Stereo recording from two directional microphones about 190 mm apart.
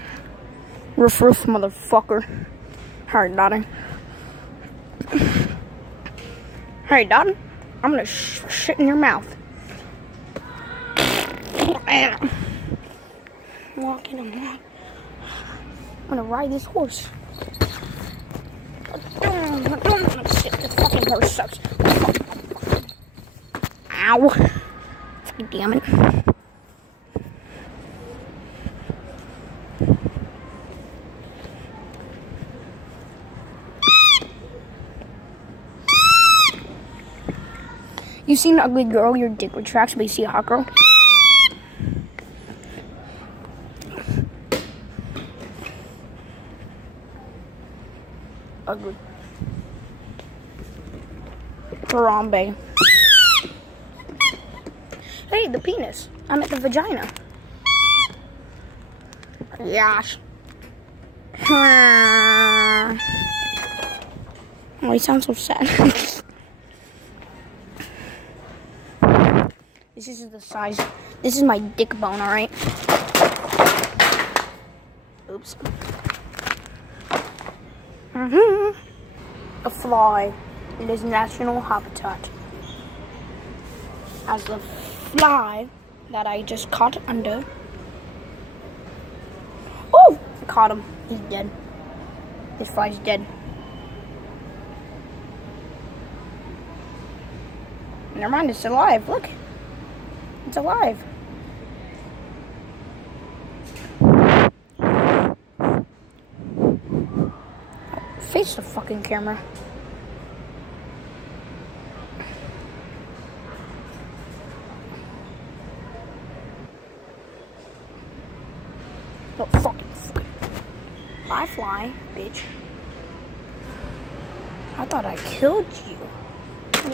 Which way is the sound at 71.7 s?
5° right (ahead or behind).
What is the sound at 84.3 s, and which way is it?
A man's voice, 20° right (ahead or behind).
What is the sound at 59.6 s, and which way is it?
Cat, 20° right (ahead or behind).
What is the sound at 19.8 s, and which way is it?
Clip-clop, 40° left (ahead or behind).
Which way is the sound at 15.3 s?
25° right (ahead or behind).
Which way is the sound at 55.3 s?
10° right (ahead or behind).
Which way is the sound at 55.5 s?
5° right (ahead or behind).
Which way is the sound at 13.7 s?
35° right (ahead or behind).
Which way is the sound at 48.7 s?
15° right (ahead or behind).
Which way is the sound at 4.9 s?
25° right (ahead or behind).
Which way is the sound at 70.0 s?
15° right (ahead or behind).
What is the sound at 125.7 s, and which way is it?
A woman's voice, 15° right (ahead or behind).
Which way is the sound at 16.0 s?
15° right (ahead or behind).